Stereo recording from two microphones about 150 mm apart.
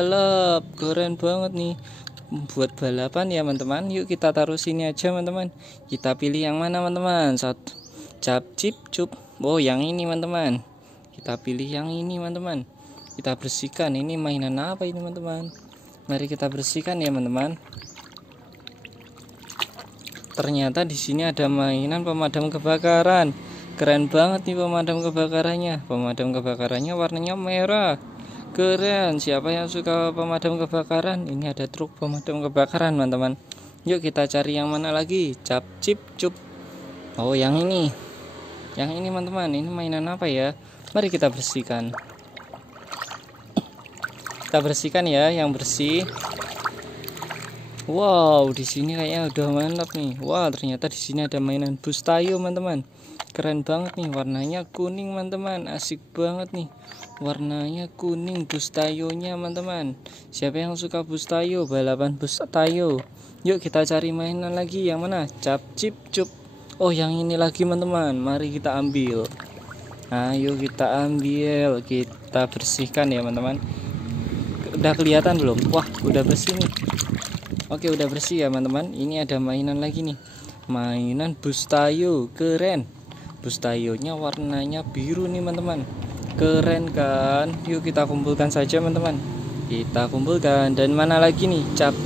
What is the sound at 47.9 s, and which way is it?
Speech, 5° left (ahead or behind).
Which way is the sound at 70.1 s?
5° right (ahead or behind).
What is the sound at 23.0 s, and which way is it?
A man's voice, centre (ahead or behind).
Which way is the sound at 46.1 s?
Centre (ahead or behind).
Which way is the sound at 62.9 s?
Centre (ahead or behind).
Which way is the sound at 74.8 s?
Centre (ahead or behind).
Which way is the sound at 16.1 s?
10° right (ahead or behind).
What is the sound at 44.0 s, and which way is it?
Speech, centre (ahead or behind).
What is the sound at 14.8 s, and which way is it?
Speech, 20° right (ahead or behind).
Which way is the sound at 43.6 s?
35° right (ahead or behind).